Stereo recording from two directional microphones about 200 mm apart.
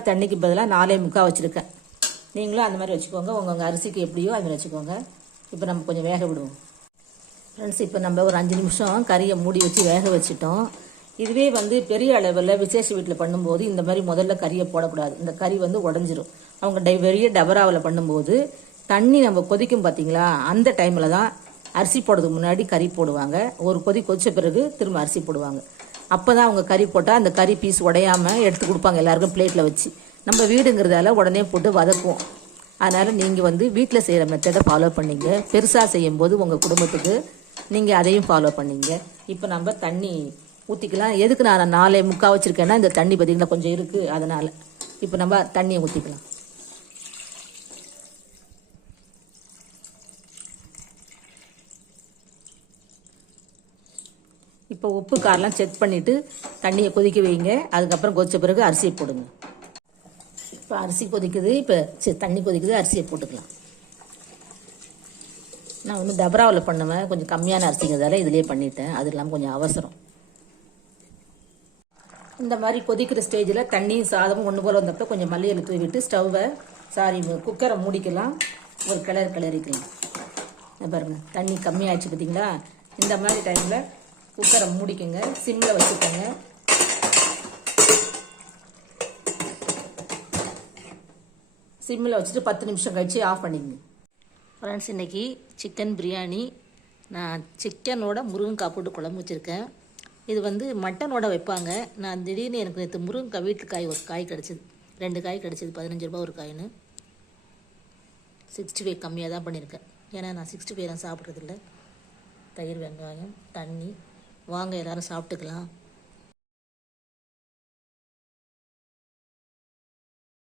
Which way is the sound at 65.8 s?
40° right (ahead or behind).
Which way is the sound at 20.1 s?
40° right (ahead or behind).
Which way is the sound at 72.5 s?
25° right (ahead or behind).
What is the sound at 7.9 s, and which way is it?
Speech, 45° right (ahead or behind).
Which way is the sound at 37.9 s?
50° right (ahead or behind).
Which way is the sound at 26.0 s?
45° right (ahead or behind).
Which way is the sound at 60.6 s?
35° right (ahead or behind).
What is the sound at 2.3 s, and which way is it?
Speech, 30° right (ahead or behind).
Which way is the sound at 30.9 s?
50° right (ahead or behind).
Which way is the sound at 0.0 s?
35° right (ahead or behind).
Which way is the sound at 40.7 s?
40° right (ahead or behind).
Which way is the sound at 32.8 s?
45° right (ahead or behind).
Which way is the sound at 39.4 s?
25° right (ahead or behind).